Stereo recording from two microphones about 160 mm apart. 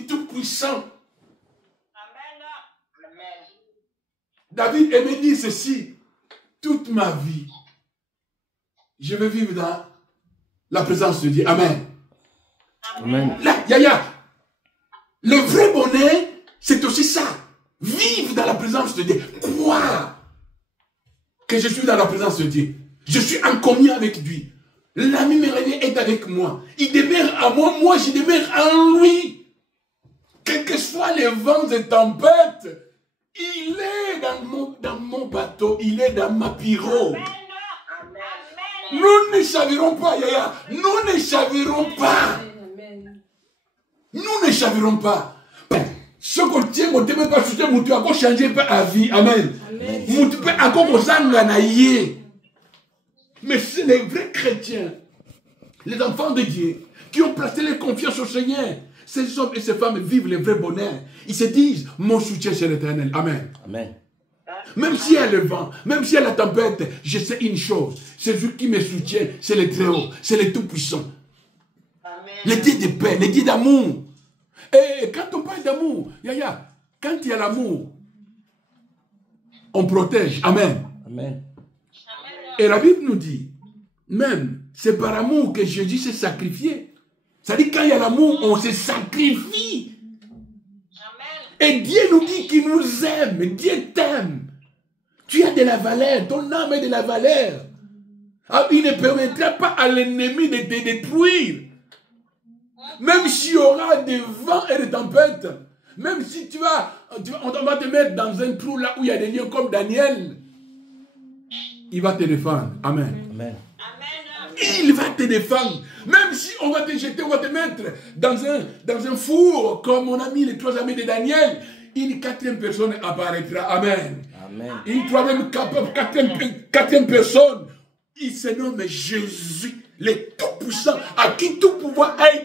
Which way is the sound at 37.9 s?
15° right (ahead or behind).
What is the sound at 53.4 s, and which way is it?
Speech, 5° left (ahead or behind).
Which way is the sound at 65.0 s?
10° left (ahead or behind).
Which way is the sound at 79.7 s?
5° right (ahead or behind).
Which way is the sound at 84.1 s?
5° left (ahead or behind).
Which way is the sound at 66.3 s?
Centre (ahead or behind).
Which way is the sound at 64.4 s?
15° right (ahead or behind).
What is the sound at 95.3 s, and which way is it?
Speech, 25° right (ahead or behind).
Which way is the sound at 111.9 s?
5° right (ahead or behind).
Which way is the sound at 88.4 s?
15° right (ahead or behind).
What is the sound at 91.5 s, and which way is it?
Speech, 25° right (ahead or behind).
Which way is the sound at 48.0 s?
Centre (ahead or behind).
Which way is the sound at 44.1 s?
Centre (ahead or behind).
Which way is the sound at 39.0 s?
Centre (ahead or behind).